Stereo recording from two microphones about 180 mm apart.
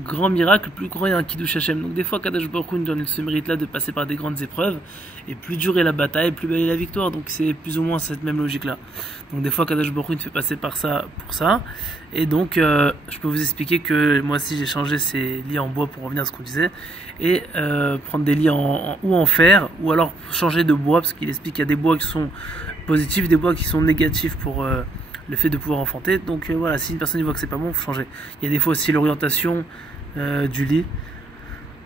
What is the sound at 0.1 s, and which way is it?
Speech, 5° left (ahead or behind).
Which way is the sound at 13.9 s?
Centre (ahead or behind).